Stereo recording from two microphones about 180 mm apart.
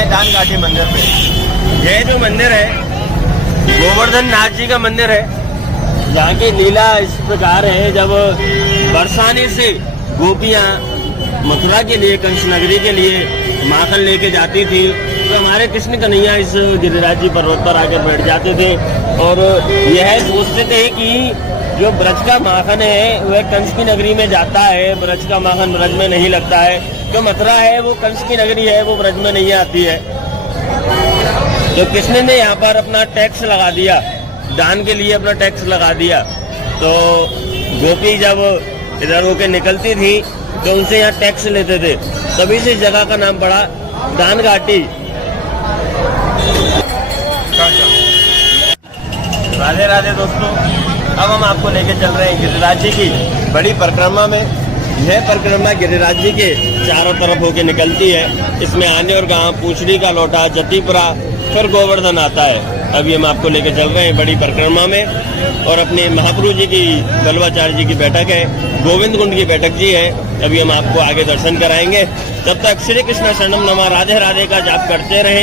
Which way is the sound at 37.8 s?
55° left (ahead or behind).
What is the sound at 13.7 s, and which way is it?
Speech, 70° left (ahead or behind).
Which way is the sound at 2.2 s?
65° right (ahead or behind).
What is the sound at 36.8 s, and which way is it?
Speech, 60° left (ahead or behind).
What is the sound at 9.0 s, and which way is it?
Speech, 55° left (ahead or behind).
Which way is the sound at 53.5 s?
20° left (ahead or behind).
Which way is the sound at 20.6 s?
60° left (ahead or behind).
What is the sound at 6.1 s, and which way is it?
Speech, 25° left (ahead or behind).